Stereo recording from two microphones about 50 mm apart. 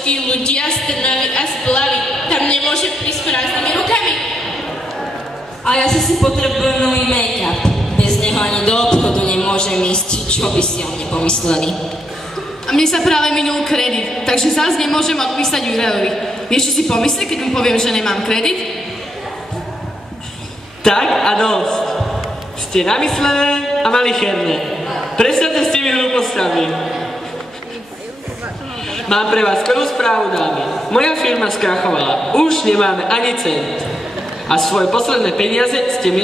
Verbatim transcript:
Tí ľudia strnaví a zblaví. Tam nemôže prísť prázdnymi rukami. A ja si si potrebujem nový make-up. Bez neho ani do obchodu nemôžem ísť, čo by si o mne pomysleli. A mne sa práve minul kredit, takže zás nemôžem odpísať Jurajovi. Vieš, čo si pomyslí, keď mu poviem, že nemám kredit? Tak a dosť. Ste namyslené a malicherné. Prestaňte s tými hlúpostami. Mám pre vás skvelú správu, dámy. Moja firma skrachovala. Už nemáme ani cent. A svoje posledné peniaze ste mi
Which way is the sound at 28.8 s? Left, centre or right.
Centre.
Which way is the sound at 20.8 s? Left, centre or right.
Centre.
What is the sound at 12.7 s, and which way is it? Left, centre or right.
A woman's voice, centre.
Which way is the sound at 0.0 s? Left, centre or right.
Centre.